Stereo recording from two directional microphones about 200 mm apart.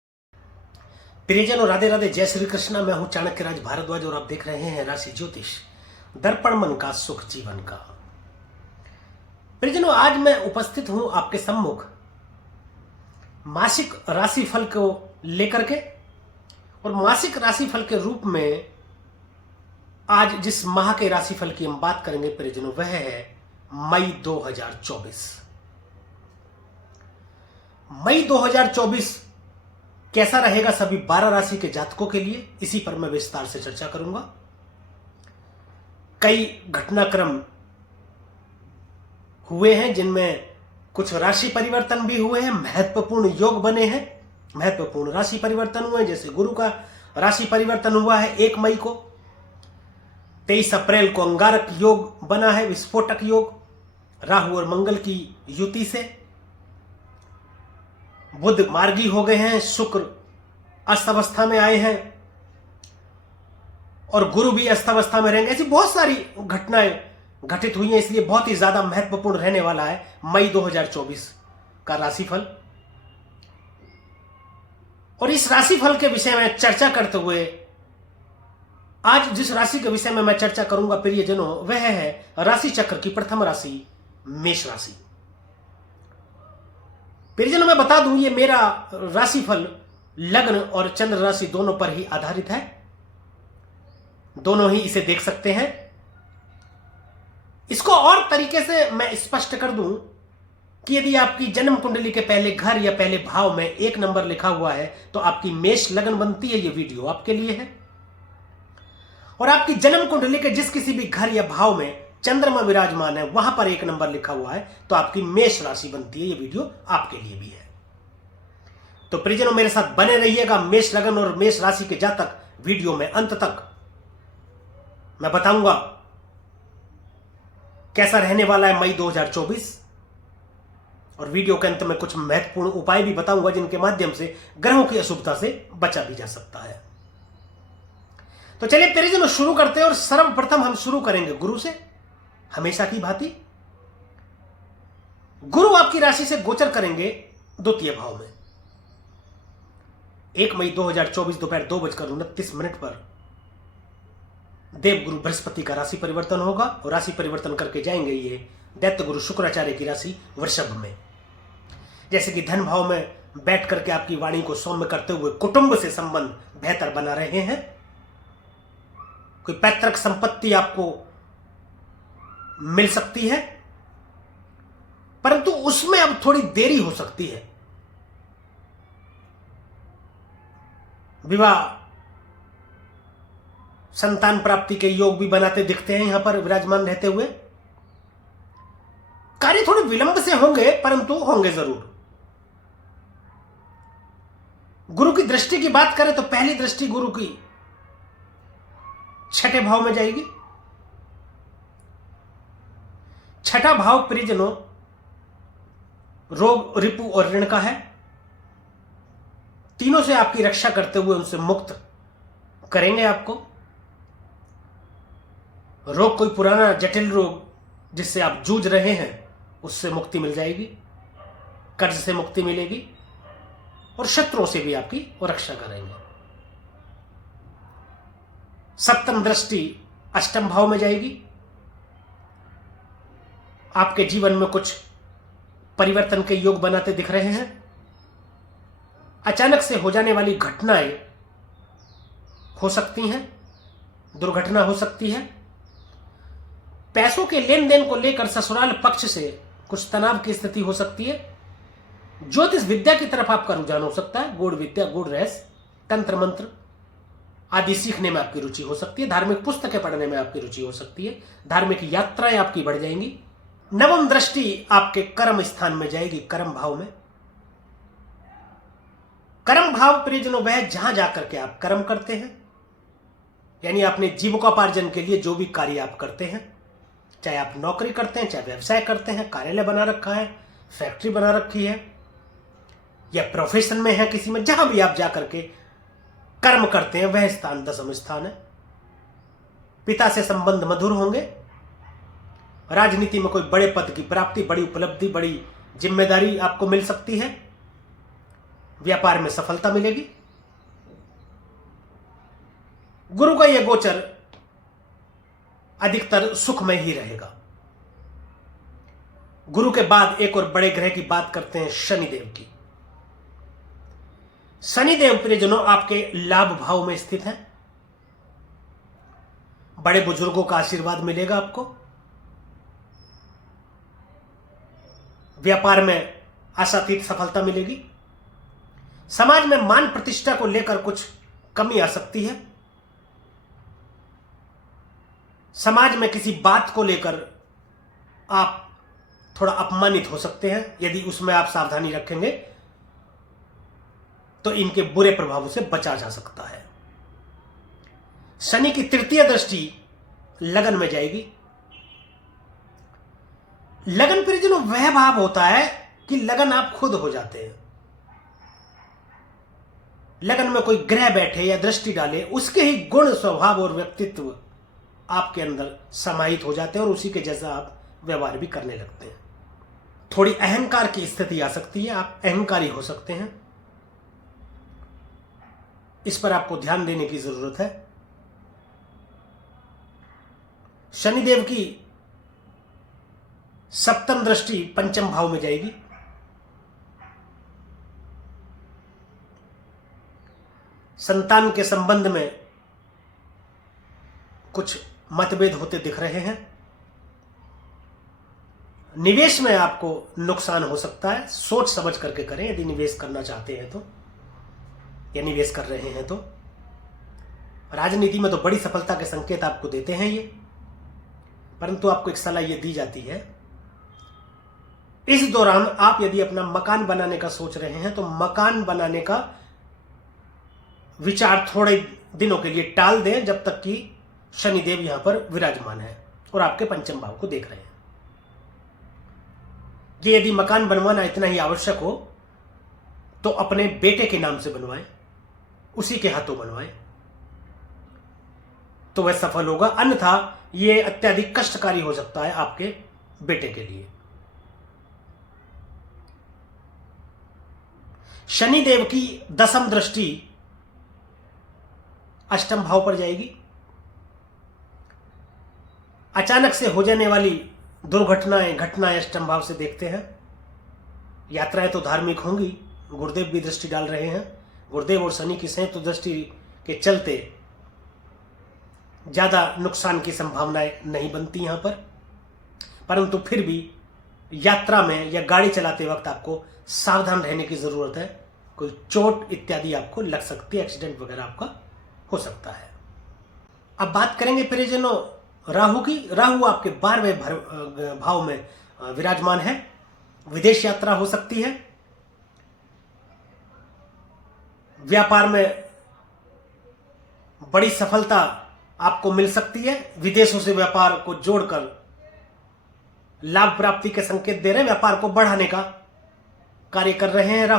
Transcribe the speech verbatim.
प्रियजनों, राधे राधे, जय श्री कृष्णा। मैं हूं चाणक्यराज भारद्वाज और आप देख रहे हैं राशि ज्योतिष, दर्पण मन का, सुख जीवन का। प्रियजनों, आज मैं उपस्थित हूं आपके सम्मुख मासिक राशिफल को लेकर के, और मासिक राशिफल के रूप में आज जिस माह के राशिफल की हम बात करेंगे प्रियजनों, वह है मई दो हज़ार चौबीस। मई दो हज़ार चौबीस कैसा रहेगा सभी बारह राशि के जातकों के लिए, इसी पर मैं विस्तार से चर्चा करूंगा। कई घटनाक्रम हुए हैं जिनमें कुछ राशि परिवर्तन भी हुए हैं, महत्वपूर्ण योग बने हैं, महत्वपूर्ण राशि परिवर्तन हुए हैं। जैसे गुरु का राशि परिवर्तन हुआ है एक मई को, तेईस अप्रैल को अंगारक योग बना है, विस्फोटक योग, राहु और मंगल की युति से। बुध मार्गी हो गए हैं, शुक्र अस्थावस्था में आए हैं और गुरु भी अस्थावस्था में रहेंगे। ऐसी बहुत सारी घटनाएं घटित हुई हैं, इसलिए बहुत ही ज्यादा महत्वपूर्ण रहने वाला है मई दो हज़ार चौबीस का राशिफल। और इस राशिफल के विषय में चर्चा करते हुए आज जिस राशि के विषय में मैं चर्चा करूंगा प्रियजनों, वह है राशि चक्र की प्रथम राशि मेष राशि। प्रियजनों, मैं बता दूं, ये मेरा राशिफल लग्न और चंद्र राशि दोनों पर ही आधारित है, दोनों ही इसे देख सकते हैं। इसको और तरीके से मैं स्पष्ट कर दूं कि यदि आपकी जन्म कुंडली के पहले घर या पहले भाव में एक नंबर लिखा हुआ है तो आपकी मेष लग्न बनती है। ये वीडियो आपके लिए है। और आपकी जन्म कुंडली के जिस किसी भी घर या भाव में चंद्रमा विराजमान है, वहां पर एक नंबर लिखा हुआ है तो आपकी मेष राशि बनती है। ये वीडियो आपके लिए भी है। तो प्रियजनों, मेरे साथ बने रहिएगा। मेष लग्न और मेष राशि के जातक वीडियो में अंत तक मैं बताऊंगा कैसा रहने वाला है मई दो हज़ार चौबीस, और वीडियो के अंत में कुछ महत्वपूर्ण उपाय भी बताऊंगा जिनके माध्यम से ग्रहों की अशुभता से बचा भी जा सकता है। तो चलिए प्रियजनों शुरू करते हैं, और सर्वप्रथम हम शुरू करेंगे गुरु से, हमेशा की भांति। गुरु आपकी राशि से गोचर करेंगे द्वितीय भाव में एक मई दो हज़ार चौबीस दोपहर दो बजकर उनतीस मिनट पर देवगुरु बृहस्पति का राशि परिवर्तन होगा, और राशि परिवर्तन करके जाएंगे ये दैत्य गुरु शुक्राचार्य की राशि वृषभ में। जैसे कि धन भाव में बैठ करके आपकी वाणी को सौम्य करते हुए कुटुंब से संबंध बेहतर बना रहे हैं। कोई पैतृक संपत्ति आपको मिल सकती है, परंतु उसमें अब थोड़ी देरी हो सकती है। विवाह, संतान प्राप्ति के योग भी बनाते दिखते हैं यहां पर विराजमान रहते हुए। कार्य थोड़े विलंब से होंगे, परंतु होंगे जरूर। गुरु की दृष्टि की बात करें तो पहली दृष्टि गुरु की छठे भाव में जाएगी। छठा भाव प्रियजनों रोग, रिपु और ऋण का है। तीनों से आपकी रक्षा करते हुए उनसे मुक्त करेंगे आपको। रोग, कोई पुराना जटिल रोग जिससे आप जूझ रहे हैं, उससे मुक्ति मिल जाएगी, कर्ज से मुक्ति मिलेगी, और शत्रुओं से भी आपकी रक्षा करेंगे। सप्तम दृष्टि अष्टम भाव में जाएगी। आपके जीवन में कुछ परिवर्तन के योग बनाते दिख रहे हैं। अचानक से हो जाने वाली घटनाएं हो सकती हैं, दुर्घटना हो सकती है। पैसों के लेन देन को लेकर ससुराल पक्ष से कुछ तनाव की स्थिति हो सकती है। ज्योतिष विद्या की तरफ आपका रुझान हो सकता है। गूढ़ विद्या, गूढ़ रहस्य, तंत्र मंत्र आदि सीखने में आपकी रुचि हो सकती है। धार्मिक पुस्तकें पढ़ने में आपकी रुचि हो सकती है। धार्मिक यात्राएं आपकी बढ़ जाएंगी। नवम दृष्टि आपके कर्म स्थान में जाएगी, कर्म भाव में। कर्म भाव प्रियजनों वह जहां जाकर के आप कर्म करते हैं, यानी अपने जीविकोपार्जन के लिए जो भी कार्य आप करते हैं, चाहे आप नौकरी करते हैं, चाहे व्यवसाय करते हैं, कार्यालय बना रखा है, फैक्ट्री बना रखी है, या प्रोफेशन में है किसी में, जहां भी आप जाकर के कर्म करते हैं वह स्थान दसम स्थान है। पिता से संबंध मधुर होंगे। राजनीति में कोई बड़े पद की प्राप्ति, बड़ी उपलब्धि, बड़ी जिम्मेदारी आपको मिल सकती है। व्यापार में सफलता मिलेगी। गुरु का यह गोचर अधिकतर सुखमय ही रहेगा। गुरु के बाद एक और बड़े ग्रह की बात करते हैं, शनिदेव की। शनिदेव प्रियजनों आपके लाभ भाव में स्थित हैं। बड़े बुजुर्गों का आशीर्वाद मिलेगा आपको। व्यापार में आशातीत सफलता मिलेगी। समाज में मान प्रतिष्ठा को लेकर कुछ कमी आ सकती है। समाज में किसी बात को लेकर आप थोड़ा अपमानित हो सकते हैं। यदि उसमें आप सावधानी रखेंगे तो इनके बुरे प्रभावों से बचा जा सकता है। शनि की तृतीय दृष्टि लगन में जाएगी। लगन प्रियजनों वह भाव होता है कि लगन आप खुद हो जाते हैं। लगन में कोई ग्रह बैठे या दृष्टि डाले, उसके ही गुण, स्वभाव और व्यक्तित्व आपके अंदर समाहित हो जाते हैं और उसी के जैसा आप व्यवहार भी करने लगते हैं। थोड़ी अहंकार की स्थिति आ सकती है, आप अहंकारी हो सकते हैं। इस पर आपको ध्यान देने की जरूरत है। शनिदेव की सप्तम दृष्टि पंचम भाव में जाएगी। संतान के संबंध में कुछ मतभेद होते दिख रहे हैं। निवेश में आपको नुकसान हो सकता है। सोच समझ करके करें यदि निवेश करना चाहते हैं तो, या निवेश कर रहे हैं तो। राजनीति में तो बड़ी सफलता के संकेत आपको देते हैं ये, परंतु आपको एक सलाह ये दी जाती है, इस दौरान आप यदि अपना मकान बनाने का सोच रहे हैं तो मकान बनाने का विचार थोड़े दिनों के लिए टाल दें, जब तक कि शनिदेव यहां पर विराजमान है और आपके पंचम भाव को देख रहे हैं। ये यदि मकान बनवाना इतना ही आवश्यक हो तो अपने बेटे के नाम से बनवाएं, उसी के हाथों बनवाएं, तो वह सफल होगा। अन्यथा यह अत्यधिक कष्टकारी हो सकता है आपके बेटे के लिए। शनिदेव की दसम दृष्टि अष्टम भाव पर जाएगी। अचानक से हो जाने वाली दुर्घटनाएं, घटनाएं अष्टम भाव से देखते हैं। यात्राएं तो धार्मिक होंगी। गुरुदेव भी दृष्टि डाल रहे हैं। गुरुदेव और शनि की संयुक्त दृष्टि के चलते ज्यादा नुकसान की संभावनाएं नहीं बनती यहां पर, परंतु फिर भी यात्रा में या गाड़ी चलाते वक्त आपको सावधान रहने की जरूरत है। कोई चोट इत्यादि आपको लग सकती है, एक्सीडेंट वगैरह आपका हो सकता है। अब बात करेंगे प्रियजनों राहु की। राहु आपके बारहवें भाव में विराजमान है। विदेश यात्रा हो सकती है। व्यापार में बड़ी सफलता आपको मिल सकती है। विदेशों से व्यापार को जोड़कर लाभ प्राप्ति के संकेत दे रहे हैं। व्यापार को बढ़ाने का कार्य कर रहे हैं राहु।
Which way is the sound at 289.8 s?
15° left (ahead or behind).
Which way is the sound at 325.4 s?
15° left (ahead or behind).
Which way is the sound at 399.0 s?
20° left (ahead or behind).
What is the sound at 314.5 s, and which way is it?
Speech, 20° left (ahead or behind).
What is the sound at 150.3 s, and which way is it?
Speech, 20° left (ahead or behind).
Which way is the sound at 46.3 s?
20° left (ahead or behind).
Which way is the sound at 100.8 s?
15° left (ahead or behind).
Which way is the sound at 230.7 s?
15° left (ahead or behind).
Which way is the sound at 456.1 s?
15° left (ahead or behind).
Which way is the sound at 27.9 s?
15° left (ahead or behind).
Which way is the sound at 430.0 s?
15° left (ahead or behind).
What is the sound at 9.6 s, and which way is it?
A woman's voice, 20° left (ahead or behind).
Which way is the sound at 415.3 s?
15° left (ahead or behind).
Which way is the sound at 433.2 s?
15° left (ahead or behind).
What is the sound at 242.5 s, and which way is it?
Speech, 15° left (ahead or behind).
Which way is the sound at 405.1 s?
15° left (ahead or behind).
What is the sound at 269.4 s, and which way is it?
Speech, 15° left (ahead or behind).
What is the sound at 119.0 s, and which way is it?
Speech, 20° left (ahead or behind).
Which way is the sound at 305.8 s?
20° left (ahead or behind).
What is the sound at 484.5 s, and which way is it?
A man's voice, 20° left (ahead or behind).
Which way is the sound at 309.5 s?
15° left (ahead or behind).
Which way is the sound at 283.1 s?
20° left (ahead or behind).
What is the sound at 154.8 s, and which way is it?
Speech, 20° left (ahead or behind).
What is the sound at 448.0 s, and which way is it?
Speech, 20° left (ahead or behind).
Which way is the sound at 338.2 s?
15° left (ahead or behind).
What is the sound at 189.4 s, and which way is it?
Speech, 20° left (ahead or behind).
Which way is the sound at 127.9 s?
15° left (ahead or behind).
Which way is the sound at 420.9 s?
15° left (ahead or behind).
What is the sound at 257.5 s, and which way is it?
Speech, 20° left (ahead or behind).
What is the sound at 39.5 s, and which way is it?
A woman's voice, 20° left (ahead or behind).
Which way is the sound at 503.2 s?
15° left (ahead or behind).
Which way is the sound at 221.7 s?
20° left (ahead or behind).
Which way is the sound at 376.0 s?
15° left (ahead or behind).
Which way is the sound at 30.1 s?
20° left (ahead or behind).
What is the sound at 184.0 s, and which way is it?
A man's voice, 15° left (ahead or behind).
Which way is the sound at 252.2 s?
15° left (ahead or behind).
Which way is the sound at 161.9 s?
15° left (ahead or behind).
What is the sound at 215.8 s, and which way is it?
Speech, 20° left (ahead or behind).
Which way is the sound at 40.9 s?
15° left (ahead or behind).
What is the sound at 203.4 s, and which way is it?
Speech, 20° left (ahead or behind).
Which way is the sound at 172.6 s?
20° left (ahead or behind).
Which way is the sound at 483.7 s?
20° left (ahead or behind).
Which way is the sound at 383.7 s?
20° left (ahead or behind).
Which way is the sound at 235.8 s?
15° left (ahead or behind).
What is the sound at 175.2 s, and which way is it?
A man's voice, 15° left (ahead or behind).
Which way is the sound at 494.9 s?
15° left (ahead or behind).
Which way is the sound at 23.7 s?
20° left (ahead or behind).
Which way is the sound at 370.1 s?
20° left (ahead or behind).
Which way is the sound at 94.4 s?
15° left (ahead or behind).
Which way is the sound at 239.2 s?
15° left (ahead or behind).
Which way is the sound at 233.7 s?
20° left (ahead or behind).